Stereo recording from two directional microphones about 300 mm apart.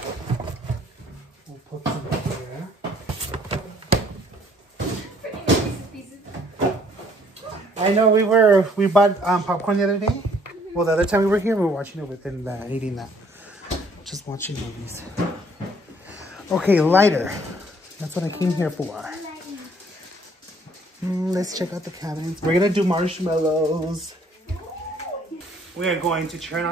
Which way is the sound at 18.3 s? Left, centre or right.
Centre.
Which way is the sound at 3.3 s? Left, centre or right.
Centre.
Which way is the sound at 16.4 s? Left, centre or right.
Centre.